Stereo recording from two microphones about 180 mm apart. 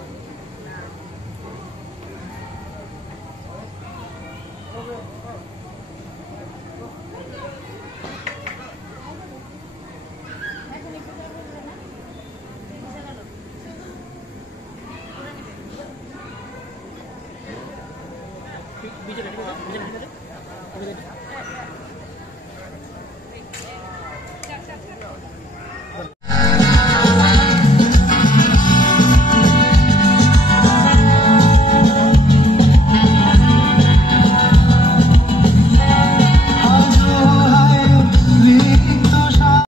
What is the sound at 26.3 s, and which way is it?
Music, 20° left (ahead or behind).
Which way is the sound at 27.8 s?
45° left (ahead or behind).